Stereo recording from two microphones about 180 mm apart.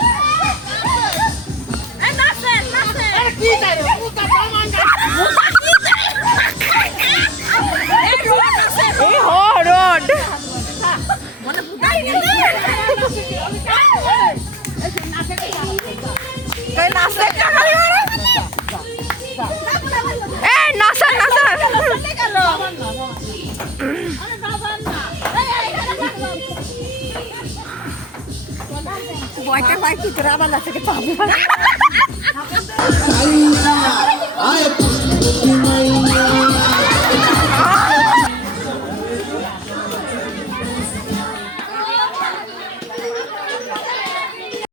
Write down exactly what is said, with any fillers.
এই নাচেন নাচেন আরে কি যায় মুতা সামান গা মুতা কি যায় এই রোড আছে এই হো রোড মনে বুঝাই গেছে এই নাচে কই নাচে কালি ওরে এই নাচে নাচে চলে গেল আরে বাবা না এই বয়টা ভাই কি তোরা আবার নাচে পাবো আয়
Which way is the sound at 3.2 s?
35° left (ahead or behind).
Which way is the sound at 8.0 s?
55° left (ahead or behind).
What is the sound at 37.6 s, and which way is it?
Music, centre (ahead or behind).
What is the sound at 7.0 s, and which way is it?
Music, 90° left.